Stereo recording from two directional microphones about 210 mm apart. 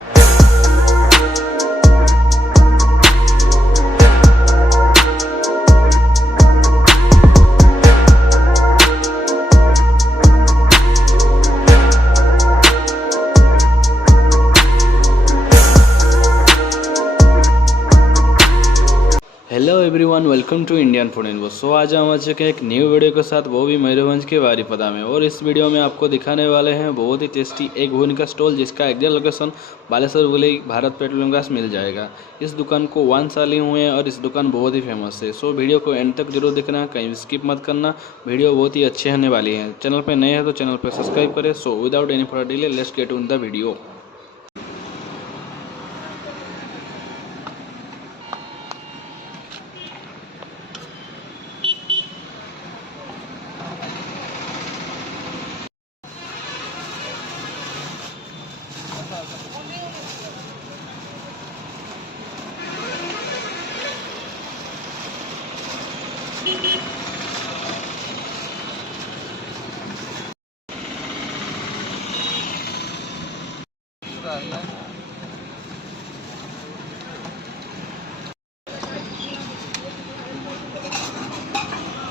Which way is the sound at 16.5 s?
Centre (ahead or behind).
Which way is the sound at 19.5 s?
40° left (ahead or behind).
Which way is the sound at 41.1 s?
45° left (ahead or behind).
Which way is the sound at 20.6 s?
45° left (ahead or behind).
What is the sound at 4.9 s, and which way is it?
Music, centre (ahead or behind).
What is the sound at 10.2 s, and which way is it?
Music, centre (ahead or behind).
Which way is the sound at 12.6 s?
Centre (ahead or behind).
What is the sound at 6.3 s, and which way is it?
Music, centre (ahead or behind).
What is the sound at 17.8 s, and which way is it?
Music, centre (ahead or behind).